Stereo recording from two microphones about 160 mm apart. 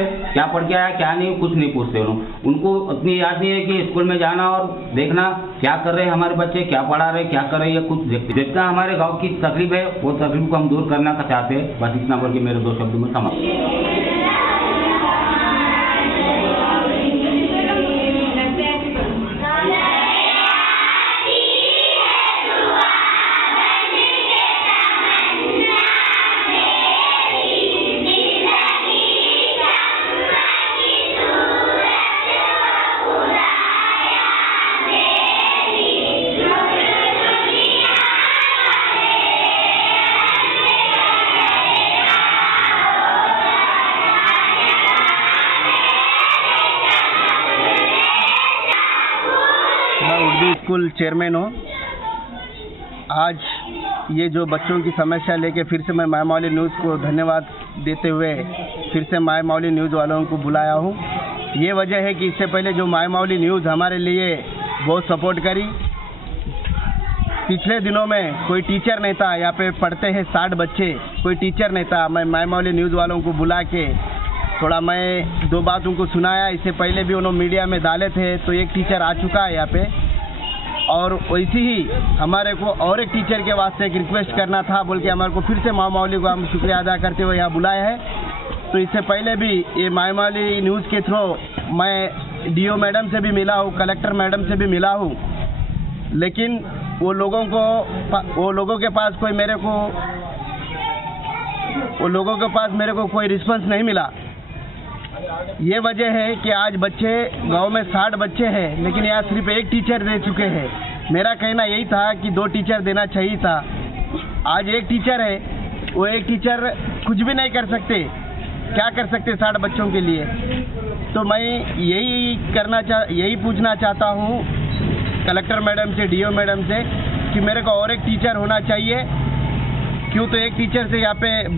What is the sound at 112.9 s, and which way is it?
A man's voice, 15° left (ahead or behind).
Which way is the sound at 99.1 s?
15° left (ahead or behind).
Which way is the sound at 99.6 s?
Centre (ahead or behind).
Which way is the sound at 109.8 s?
15° left (ahead or behind).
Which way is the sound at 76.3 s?
10° left (ahead or behind).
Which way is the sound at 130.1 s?
Centre (ahead or behind).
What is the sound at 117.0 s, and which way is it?
A man's voice, centre (ahead or behind).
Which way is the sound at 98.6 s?
Centre (ahead or behind).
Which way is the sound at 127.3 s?
15° left (ahead or behind).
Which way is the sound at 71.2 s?
20° left (ahead or behind).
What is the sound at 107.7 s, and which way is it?
A man's voice, 15° left (ahead or behind).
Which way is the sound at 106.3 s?
5° left (ahead or behind).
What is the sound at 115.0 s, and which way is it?
A man's voice, 15° left (ahead or behind).